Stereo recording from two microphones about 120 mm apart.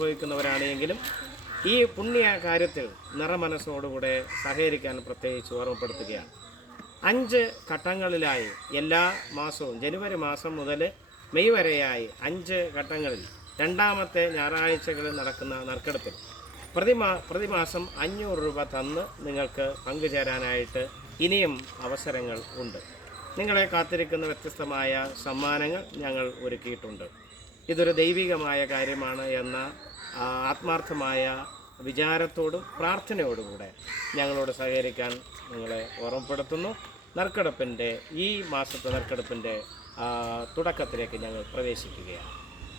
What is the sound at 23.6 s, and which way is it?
Speech, 30° left (ahead or behind).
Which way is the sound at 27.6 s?
35° left (ahead or behind).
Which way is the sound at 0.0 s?
35° left (ahead or behind).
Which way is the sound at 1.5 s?
40° right (ahead or behind).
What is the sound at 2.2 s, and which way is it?
Speech, 35° left (ahead or behind).